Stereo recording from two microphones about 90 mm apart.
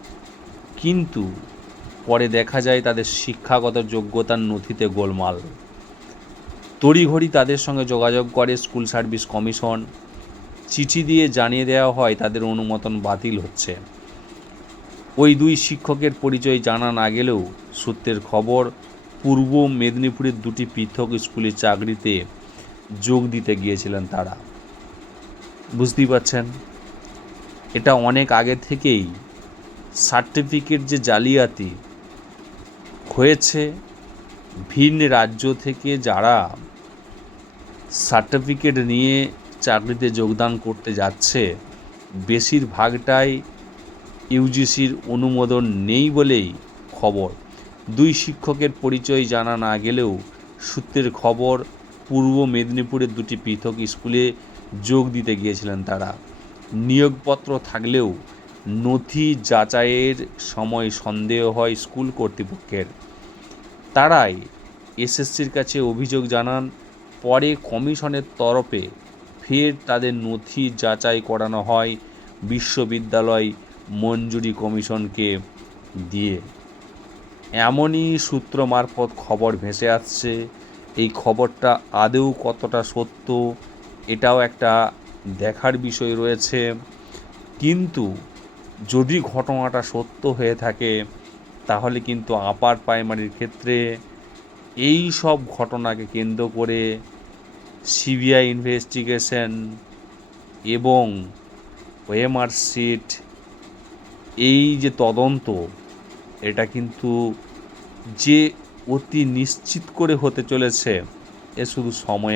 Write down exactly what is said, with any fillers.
কিন্তু পরে দেখা যায় তাদের শিক্ষাগত যোগ্যতার নথিতে গোলমাল। তড়িঘড়ি তাদের সঙ্গে যোগাযোগ করে স্কুল সার্ভিস কমিশন। চিঠি দিয়ে জানিয়ে দেওয়া হয় তাদের অনুমোদন বাতিল হচ্ছে। ওই দুই শিক্ষকের পরিচয় জানা না গেলেও সূত্রের খবর পূর্ব মেদিনীপুরের দুটি পৃথক স্কুলের চাকরিতে যোগ দিতে গিয়েছিলেন তারা। বুঝতেই পারছেন, এটা অনেক আগে থেকেই সার্টিফিকেট যে জালিয়াতি হয়েছে, ভিন্ন রাজ্য থেকে যারা সার্টিফিকেট নিয়ে চাকরিতে যোগদান করতে যাচ্ছে বেশিরভাগটাই ইউজিসির অনুমোদন নেই বলেই খবর। দুই শিক্ষকের পরিচয় জানা না গেলেও সূত্রের খবর পূর্ব মেদিনীপুরের দুটি পৃথক স্কুলে যোগ দিতে গিয়েছিলেন তারা। নিয়োগপত্র থাকলেও নথি যাচাইয়ের সময় সন্দেহ হয় স্কুল কর্তৃপক্ষের। তারাই এসএসসির কাছে অভিযোগ জানান। পরে কমিশনের তরফে ফের তাদের নথি যাচাই করানো হয় বিশ্ববিদ্যালয় মঞ্জুরি কমিশনকে দিয়ে। এমনই সূত্র মারফত খবর ভেসে আসছে। এই খবরটা আদৌ কতটা সত্য এটাও একটা দেখার বিষয় রয়েছে। কিন্তু যদি ঘটনাটা সত্য হয়ে থাকে তাহলে কিন্তু আপার প্রাইমারির ক্ষেত্রে এই সব ঘটনাকে কেন্দ্র করে সিবিআই ইনভেস্টিগেশন এবং ওএমআরসিট এই যে তদন্ত, এটা কিন্তু যে অতি নিশ্চিত করে হতে চলেছে এ শুধু সময়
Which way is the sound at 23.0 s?
15° left (ahead or behind).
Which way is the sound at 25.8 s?
20° left (ahead or behind).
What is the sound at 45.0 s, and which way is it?
Speech, 15° left (ahead or behind).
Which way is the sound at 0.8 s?
15° left (ahead or behind).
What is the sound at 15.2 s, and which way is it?
Speech, 20° left (ahead or behind).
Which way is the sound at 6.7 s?
20° left (ahead or behind).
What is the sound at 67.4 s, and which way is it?
Speech, 20° left (ahead or behind).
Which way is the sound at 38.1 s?
25° left (ahead or behind).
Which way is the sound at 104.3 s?
20° left (ahead or behind).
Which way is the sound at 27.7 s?
30° left (ahead or behind).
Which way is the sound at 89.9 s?
20° left (ahead or behind).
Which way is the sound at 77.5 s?
25° left (ahead or behind).